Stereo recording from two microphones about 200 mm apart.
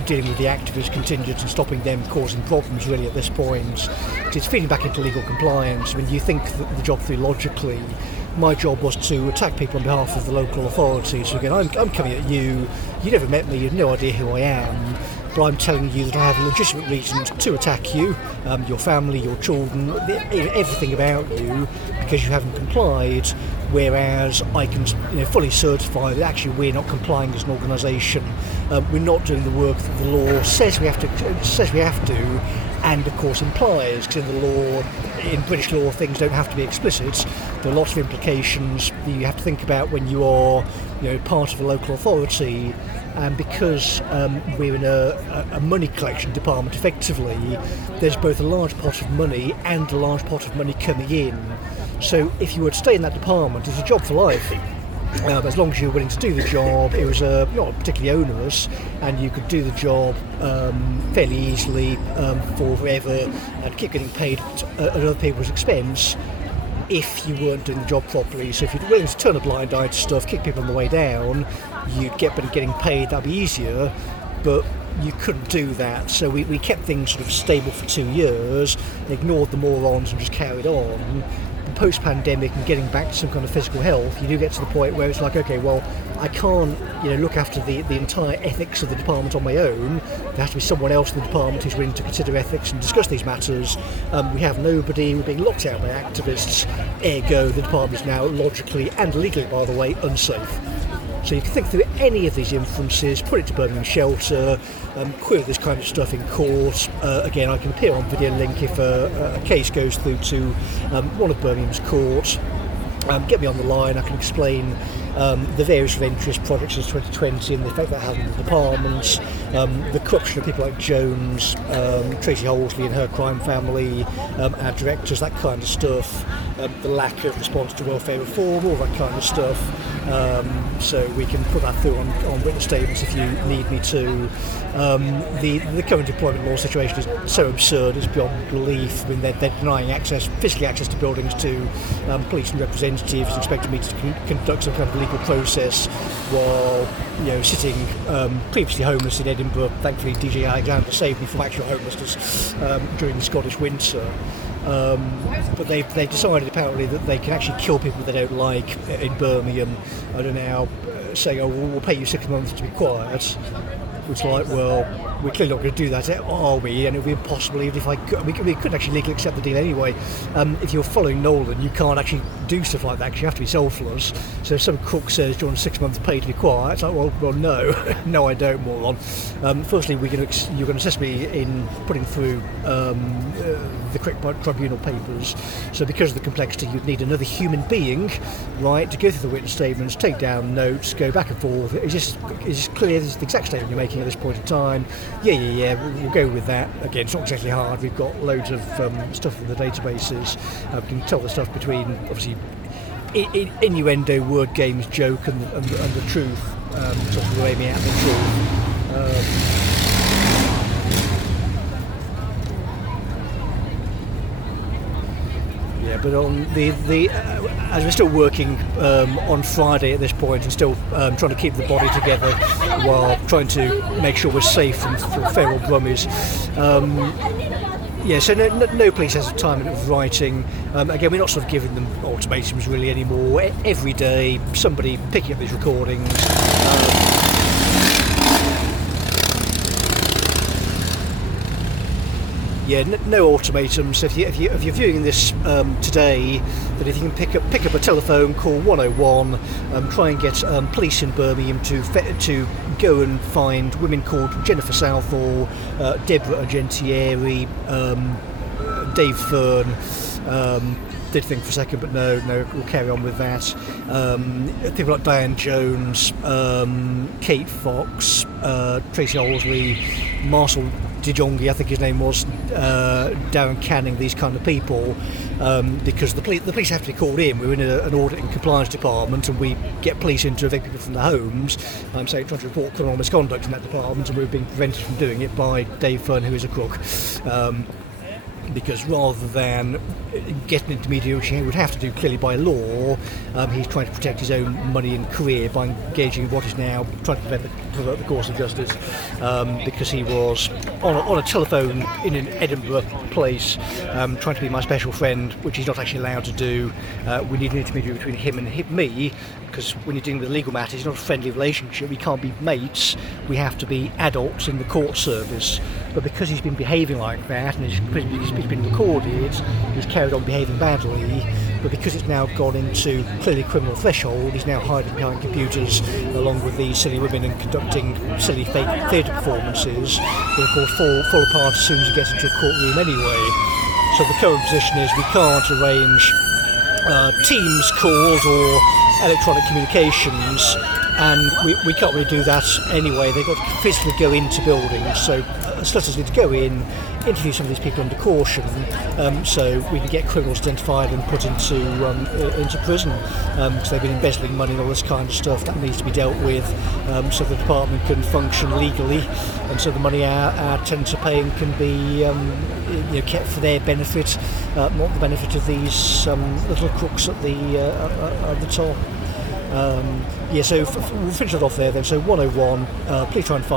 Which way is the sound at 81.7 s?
45° right (ahead or behind).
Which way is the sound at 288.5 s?
45° right (ahead or behind).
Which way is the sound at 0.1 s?
40° right (ahead or behind).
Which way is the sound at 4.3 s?
45° right (ahead or behind).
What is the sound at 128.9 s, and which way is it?
Speech, 40° right (ahead or behind).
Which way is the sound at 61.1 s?
45° right (ahead or behind).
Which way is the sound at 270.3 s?
50° right (ahead or behind).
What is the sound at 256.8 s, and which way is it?
Speech, 50° right (ahead or behind).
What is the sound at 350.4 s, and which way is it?
Speech, 35° right (ahead or behind).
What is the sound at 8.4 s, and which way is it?
Speech, 45° right (ahead or behind).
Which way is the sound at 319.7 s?
25° right (ahead or behind).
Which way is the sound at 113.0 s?
45° right (ahead or behind).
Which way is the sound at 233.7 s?
45° right (ahead or behind).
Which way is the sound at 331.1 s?
40° right (ahead or behind).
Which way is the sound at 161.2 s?
45° right (ahead or behind).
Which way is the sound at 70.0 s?
45° right (ahead or behind).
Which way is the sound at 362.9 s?
40° right (ahead or behind).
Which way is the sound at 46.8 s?
45° right (ahead or behind).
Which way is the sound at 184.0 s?
50° right (ahead or behind).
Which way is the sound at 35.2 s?
40° right (ahead or behind).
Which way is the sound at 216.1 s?
50° right (ahead or behind).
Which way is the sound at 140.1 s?
40° right (ahead or behind).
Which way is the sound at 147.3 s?
45° right (ahead or behind).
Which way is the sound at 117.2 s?
25° right (ahead or behind).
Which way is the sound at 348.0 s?
40° right (ahead or behind).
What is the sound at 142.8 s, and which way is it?
Speech, 40° right (ahead or behind).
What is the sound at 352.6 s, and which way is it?
Speech, 30° right (ahead or behind).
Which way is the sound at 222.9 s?
50° right (ahead or behind).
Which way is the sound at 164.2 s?
45° right (ahead or behind).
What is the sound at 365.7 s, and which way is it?
Speech, 35° right (ahead or behind).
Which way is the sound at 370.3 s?
40° right (ahead or behind).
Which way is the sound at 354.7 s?
35° right (ahead or behind).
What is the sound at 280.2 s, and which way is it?
Speech, 50° right (ahead or behind).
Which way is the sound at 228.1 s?
55° right (ahead or behind).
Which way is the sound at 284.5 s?
50° right (ahead or behind).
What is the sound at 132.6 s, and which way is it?
Speech, 45° right (ahead or behind).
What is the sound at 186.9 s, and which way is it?
Speech, 50° right (ahead or behind).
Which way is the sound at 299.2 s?
Centre (ahead or behind).